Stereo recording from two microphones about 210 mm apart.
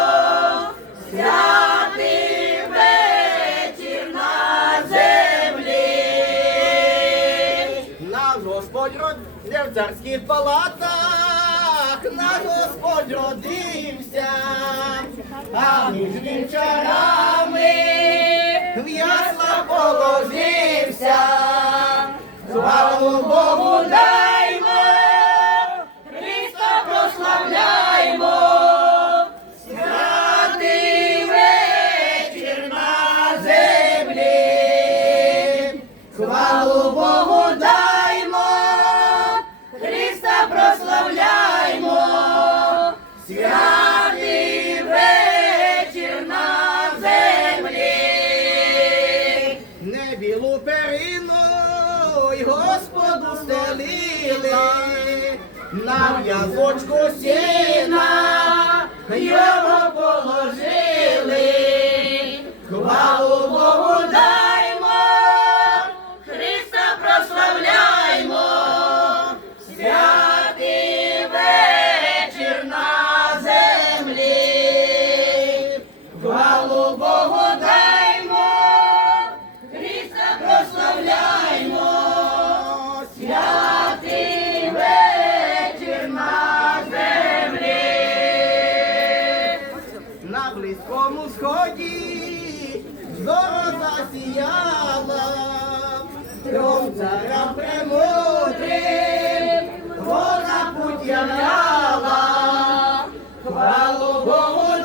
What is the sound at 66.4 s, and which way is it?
Battle cry, 65° left (ahead or behind).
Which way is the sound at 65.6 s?
65° left (ahead or behind).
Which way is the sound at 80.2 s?
50° right (ahead or behind).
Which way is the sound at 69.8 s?
50° left (ahead or behind).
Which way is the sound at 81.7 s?
45° right (ahead or behind).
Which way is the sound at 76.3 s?
30° right (ahead or behind).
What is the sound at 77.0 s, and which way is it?
Choir, 35° right (ahead or behind).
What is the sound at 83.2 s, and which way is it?
Choir, 25° right (ahead or behind).